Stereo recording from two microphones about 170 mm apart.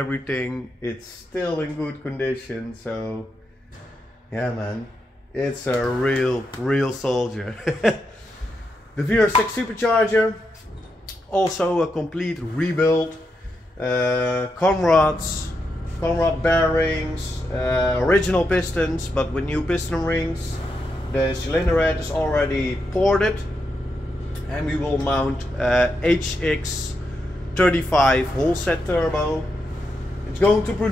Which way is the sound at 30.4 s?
10° left (ahead or behind).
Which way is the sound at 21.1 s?
10° left (ahead or behind).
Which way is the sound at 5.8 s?
5° left (ahead or behind).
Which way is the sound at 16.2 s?
15° left (ahead or behind).